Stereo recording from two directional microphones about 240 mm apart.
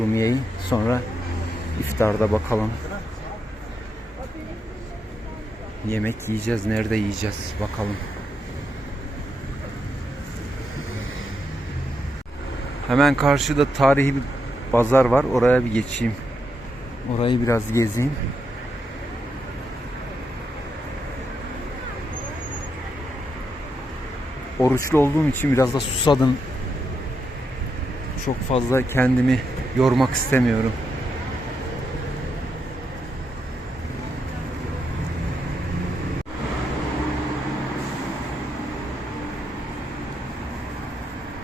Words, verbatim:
Yemeği sonra iftarda bakalım. Yemek yiyeceğiz. Nerede yiyeceğiz? Bakalım. Hemen karşıda tarihi bir pazar var. Oraya bir geçeyim. Orayı biraz gezeyim. Oruçlu olduğum için biraz da susadım. Çok fazla kendimi yormak istemiyorum.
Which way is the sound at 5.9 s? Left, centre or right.
Centre.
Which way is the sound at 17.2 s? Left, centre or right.
Centre.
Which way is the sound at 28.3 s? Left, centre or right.
Left.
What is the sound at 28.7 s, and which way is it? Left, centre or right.
Speech, centre.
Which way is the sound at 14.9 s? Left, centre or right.
Centre.